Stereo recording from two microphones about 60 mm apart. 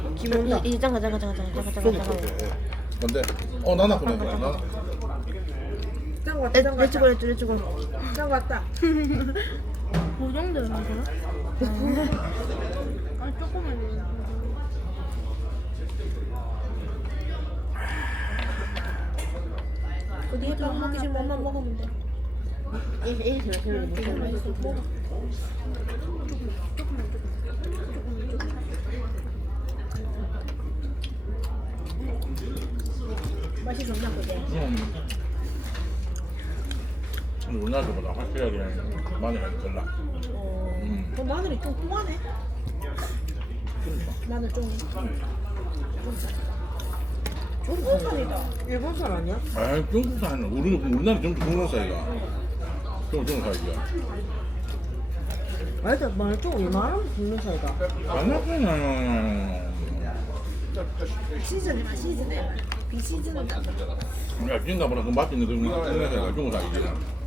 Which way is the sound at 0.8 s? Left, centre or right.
Centre.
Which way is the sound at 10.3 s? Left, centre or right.
Left.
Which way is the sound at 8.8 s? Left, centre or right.
Left.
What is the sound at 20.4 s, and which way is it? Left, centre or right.
A woman's voice, right.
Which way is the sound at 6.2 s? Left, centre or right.
Right.